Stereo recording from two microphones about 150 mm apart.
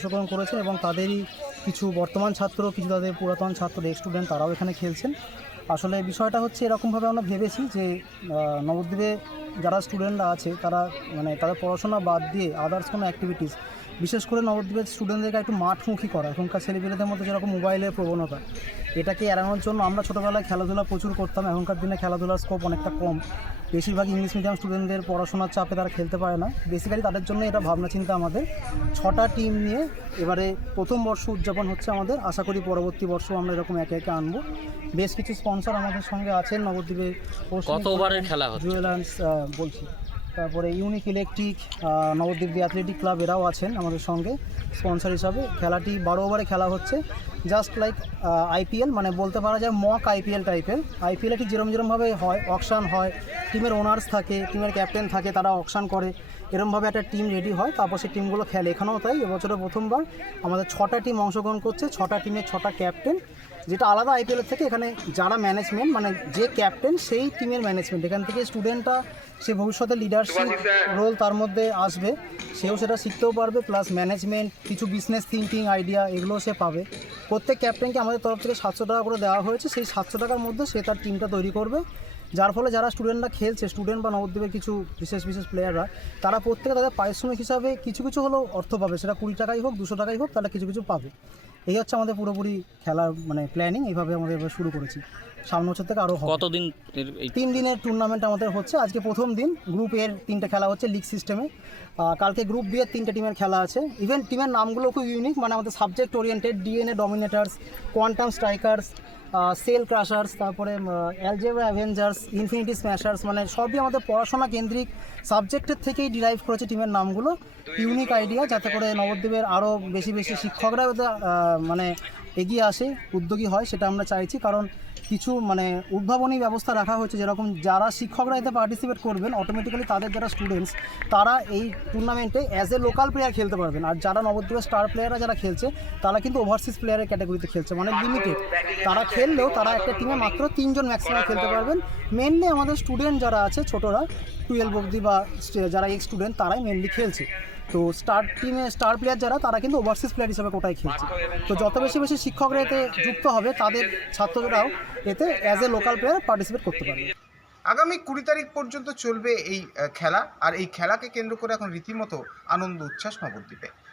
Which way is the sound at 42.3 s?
50° right (ahead or behind).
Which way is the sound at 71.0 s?
30° right (ahead or behind).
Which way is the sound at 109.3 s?
35° right (ahead or behind).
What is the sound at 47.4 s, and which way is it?
Speech, 25° right (ahead or behind).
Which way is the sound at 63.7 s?
20° right (ahead or behind).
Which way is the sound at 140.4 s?
25° right (ahead or behind).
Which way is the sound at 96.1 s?
35° right (ahead or behind).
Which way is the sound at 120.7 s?
25° right (ahead or behind).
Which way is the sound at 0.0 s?
45° right (ahead or behind).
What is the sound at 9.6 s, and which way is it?
Speech, 20° right (ahead or behind).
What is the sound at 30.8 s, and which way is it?
Speech, 25° right (ahead or behind).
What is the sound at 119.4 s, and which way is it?
Speech, 25° right (ahead or behind).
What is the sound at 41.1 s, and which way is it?
A man's voice, 35° right (ahead or behind).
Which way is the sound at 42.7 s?
30° right (ahead or behind).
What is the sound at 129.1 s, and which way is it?
Speech, 15° right (ahead or behind).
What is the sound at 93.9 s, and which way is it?
Speech, 25° right (ahead or behind).